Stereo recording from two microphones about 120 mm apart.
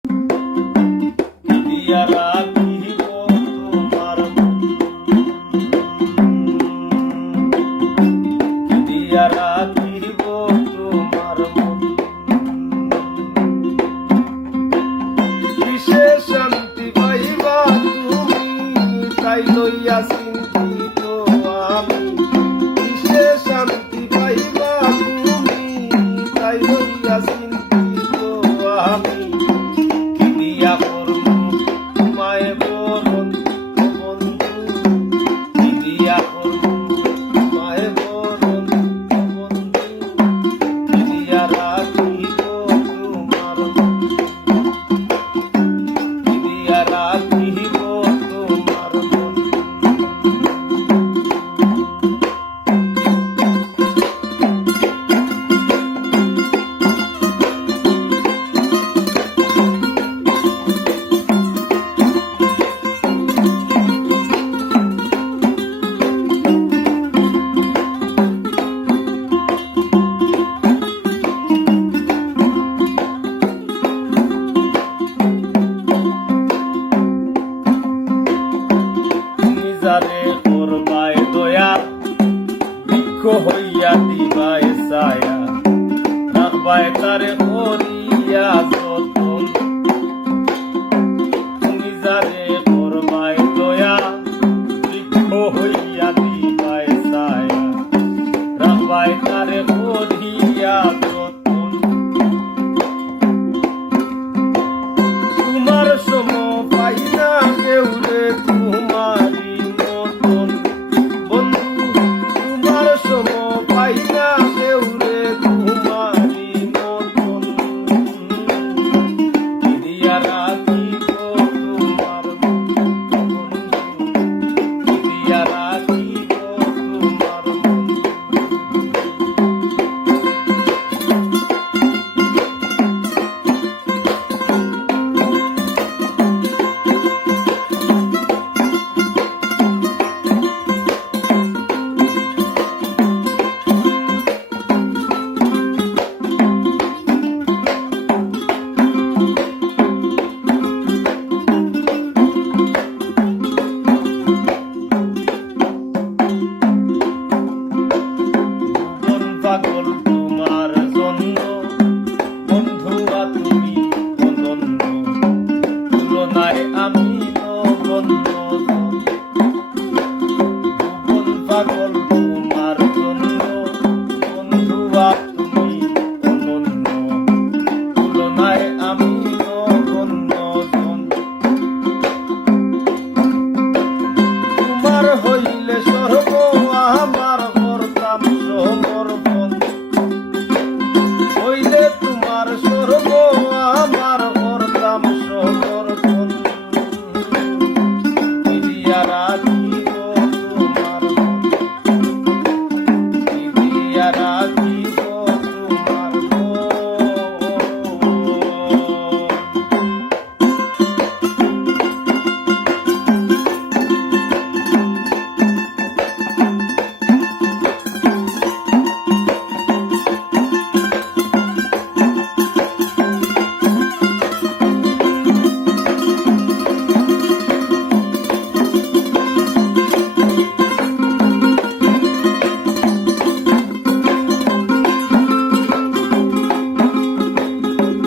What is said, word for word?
দিয়া রাখিব তোমার দিয়া রাখিব তোমার বিশেষ শান্তি পাইবা তুমি তাই লইয়া চিন্তিত আমি বিশেষ শান্তি পাইবা তুমি তাই লইয়া চিন্তিত আমি কি দিয়া করব তোমায় বরণ বন্ধু কি দিয়া করব তোমায় বরণ বন্ধু কি দিয়া রাখিব তোমার কি দিয়া রাখিব তোমার যারে করবাই দয়া বৃক্ষ হইয়া দিবাই ছায়া রাখবাই তারে করিয়া যতন তুমি যারে করবাই দয়া বৃক্ষ হইয়া দিবাই ছায়া রাখবাই তারে করিয়া যতন তোমার সম পাই না কেউ রে তোমার পাগল তোমার জন্য বন্ধুয়া তুমি অনন্য তুলনায় আমি নগণ্য ভুবন পাগল তোমার জন্য বন্ধুয়া তুমি অনন্য তুলনায় আমি নগণ্য তোমার হইলে সর্ব আমার করতাম সমর্পণ হইলে তোমার সর্ব আমার করতাম সমর্পণ কি দিয়া রাখিব তোমার কি দিয়া রাখিব তোমার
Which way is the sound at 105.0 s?
40° left (ahead or behind).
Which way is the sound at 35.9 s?
35° left (ahead or behind).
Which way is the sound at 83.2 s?
45° left (ahead or behind).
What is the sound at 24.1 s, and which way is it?
Music, 40° left (ahead or behind).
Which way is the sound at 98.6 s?
45° left (ahead or behind).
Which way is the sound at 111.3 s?
35° left (ahead or behind).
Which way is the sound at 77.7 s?
45° left (ahead or behind).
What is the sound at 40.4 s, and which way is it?
Music, 40° left (ahead or behind).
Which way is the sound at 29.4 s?
40° left (ahead or behind).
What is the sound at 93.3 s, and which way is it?
Music, 50° left (ahead or behind).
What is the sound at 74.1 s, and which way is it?
Music, 40° left (ahead or behind).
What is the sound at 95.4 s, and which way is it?
Music, 40° left (ahead or behind).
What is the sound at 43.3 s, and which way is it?
Music, 35° left (ahead or behind).